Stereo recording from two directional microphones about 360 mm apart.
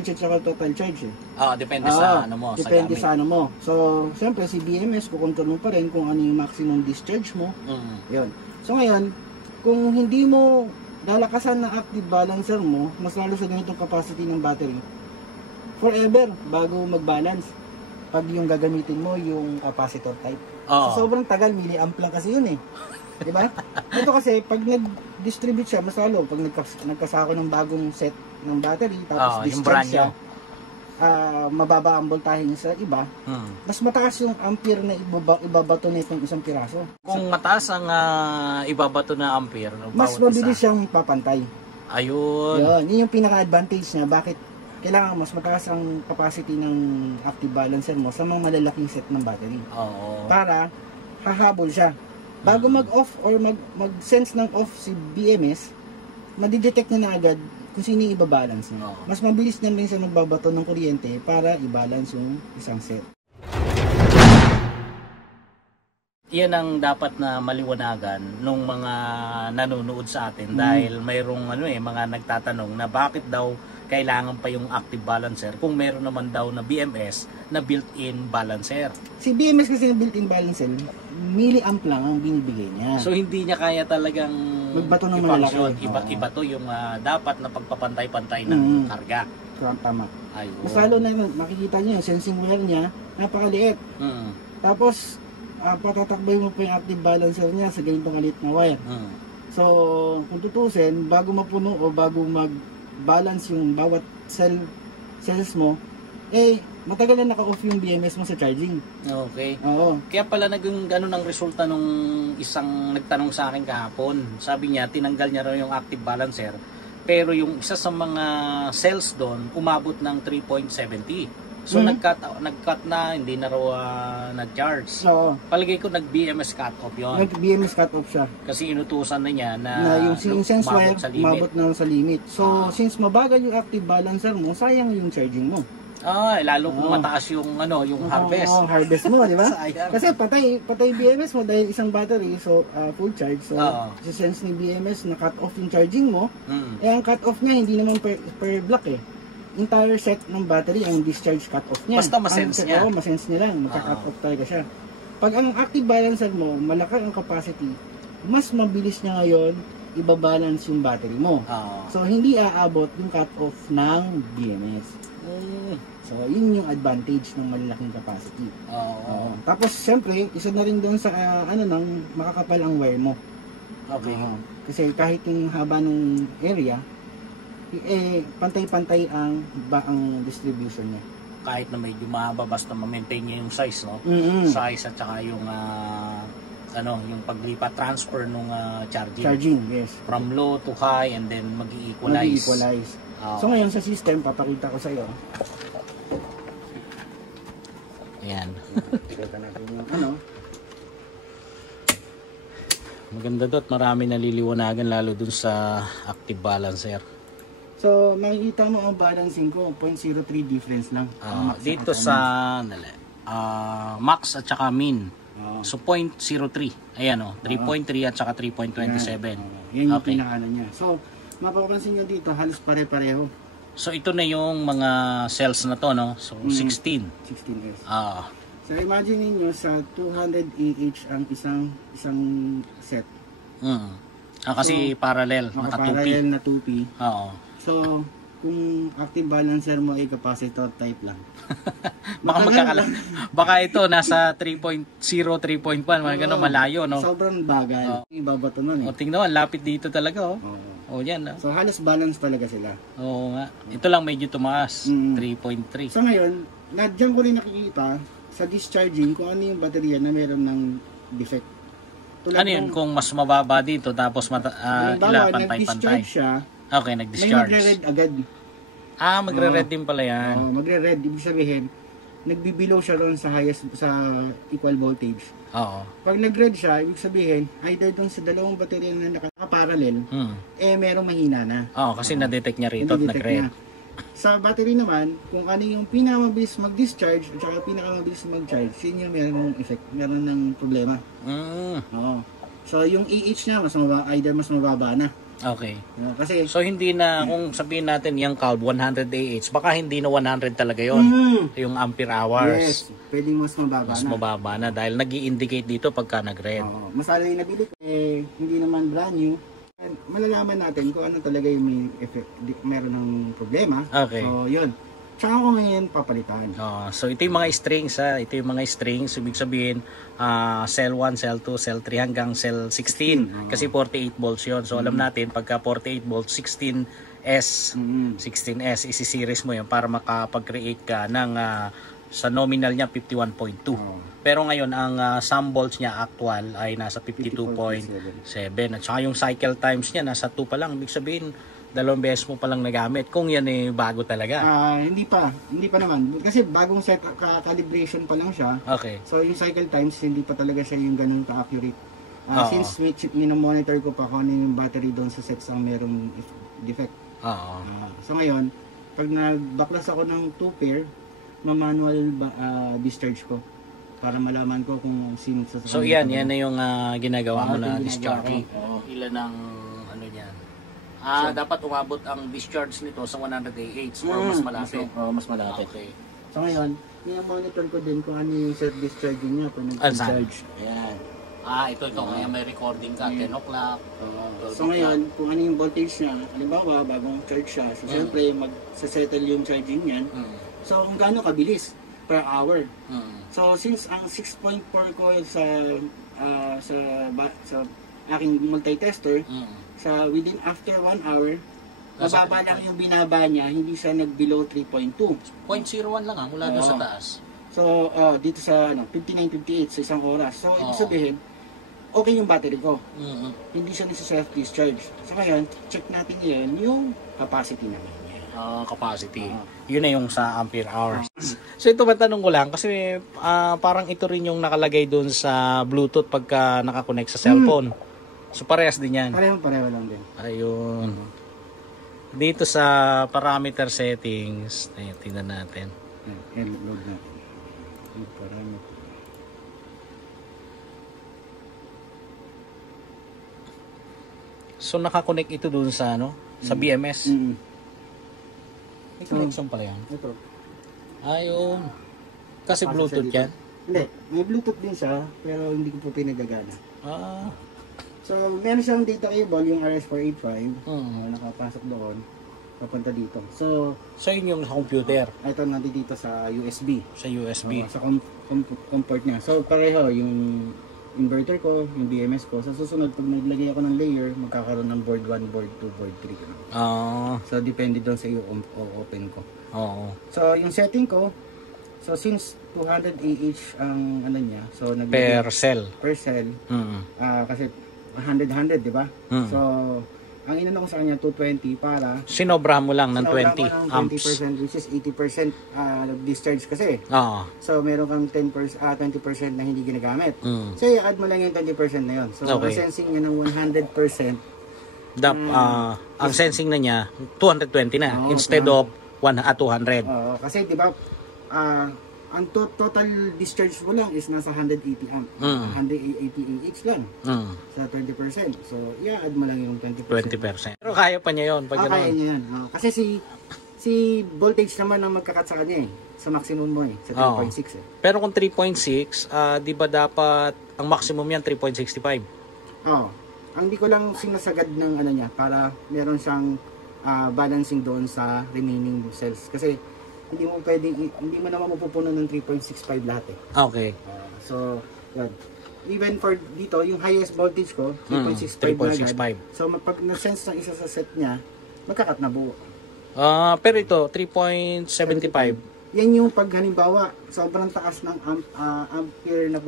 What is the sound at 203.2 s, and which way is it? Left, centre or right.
A man's voice, centre.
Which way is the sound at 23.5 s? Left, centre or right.
Centre.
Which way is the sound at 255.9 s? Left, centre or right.
Centre.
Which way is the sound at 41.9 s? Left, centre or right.
Centre.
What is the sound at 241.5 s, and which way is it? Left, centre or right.
A man's voice, centre.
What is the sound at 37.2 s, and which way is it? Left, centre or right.
Speech, centre.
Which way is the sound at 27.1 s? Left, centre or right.
Right.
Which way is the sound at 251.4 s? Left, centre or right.
Centre.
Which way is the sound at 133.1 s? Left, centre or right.
Centre.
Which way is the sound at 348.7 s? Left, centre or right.
Centre.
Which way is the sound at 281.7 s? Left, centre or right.
Centre.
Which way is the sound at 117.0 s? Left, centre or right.
Centre.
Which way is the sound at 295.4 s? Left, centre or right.
Centre.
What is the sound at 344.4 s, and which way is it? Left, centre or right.
Speech, centre.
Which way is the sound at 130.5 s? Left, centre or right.
Centre.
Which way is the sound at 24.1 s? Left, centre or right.
Right.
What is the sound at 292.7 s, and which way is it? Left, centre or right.
Speech, centre.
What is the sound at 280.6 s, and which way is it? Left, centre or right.
Speech, centre.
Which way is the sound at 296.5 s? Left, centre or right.
Centre.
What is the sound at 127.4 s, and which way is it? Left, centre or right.
Speech, centre.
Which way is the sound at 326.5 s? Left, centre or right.
Centre.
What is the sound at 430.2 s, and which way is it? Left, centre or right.
Speech, centre.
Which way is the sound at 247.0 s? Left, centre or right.
Centre.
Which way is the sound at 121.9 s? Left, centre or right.
Centre.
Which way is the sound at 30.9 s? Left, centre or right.
Right.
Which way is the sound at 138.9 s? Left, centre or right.
Right.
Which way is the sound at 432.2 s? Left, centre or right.
Centre.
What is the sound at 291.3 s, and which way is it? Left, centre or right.
Speech, centre.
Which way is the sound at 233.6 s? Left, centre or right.
Centre.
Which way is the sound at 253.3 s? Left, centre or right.
Centre.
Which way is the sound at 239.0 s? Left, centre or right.
Centre.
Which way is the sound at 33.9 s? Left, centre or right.
Right.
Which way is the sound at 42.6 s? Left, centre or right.
Right.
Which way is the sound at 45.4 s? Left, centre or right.
Right.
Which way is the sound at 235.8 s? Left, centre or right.
Centre.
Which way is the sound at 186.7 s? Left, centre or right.
Centre.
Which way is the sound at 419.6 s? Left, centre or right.
Centre.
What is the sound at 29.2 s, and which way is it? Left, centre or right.
Speech, centre.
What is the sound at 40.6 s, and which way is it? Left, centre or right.
Speech, right.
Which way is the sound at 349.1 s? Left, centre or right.
Centre.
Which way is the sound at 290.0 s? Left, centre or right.
Centre.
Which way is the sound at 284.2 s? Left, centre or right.
Centre.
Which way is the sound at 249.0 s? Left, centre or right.
Centre.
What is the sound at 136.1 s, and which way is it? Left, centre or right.
Speech, centre.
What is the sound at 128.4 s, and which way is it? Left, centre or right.
Speech, centre.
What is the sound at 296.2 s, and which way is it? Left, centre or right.
Speech, centre.